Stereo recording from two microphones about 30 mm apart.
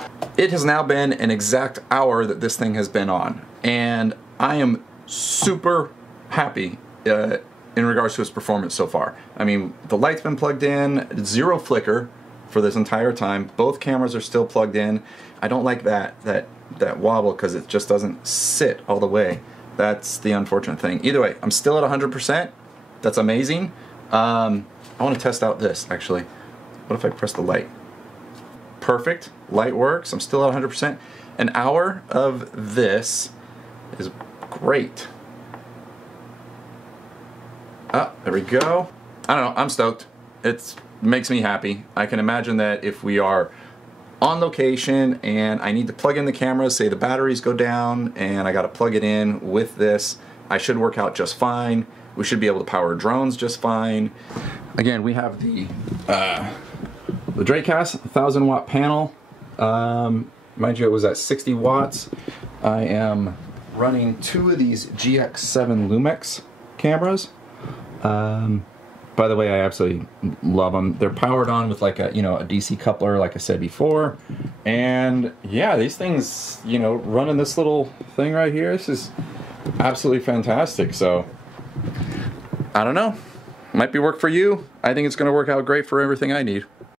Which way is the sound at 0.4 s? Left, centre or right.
Centre.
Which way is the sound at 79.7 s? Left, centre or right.
Right.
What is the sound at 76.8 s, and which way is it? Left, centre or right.
Speech, centre.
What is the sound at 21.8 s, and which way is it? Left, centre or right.
Speech, centre.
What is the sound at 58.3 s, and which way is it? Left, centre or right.
Speech, centre.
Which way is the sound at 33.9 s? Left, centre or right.
Right.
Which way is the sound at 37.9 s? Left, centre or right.
Centre.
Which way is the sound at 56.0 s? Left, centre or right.
Centre.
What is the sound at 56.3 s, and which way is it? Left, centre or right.
Speech, centre.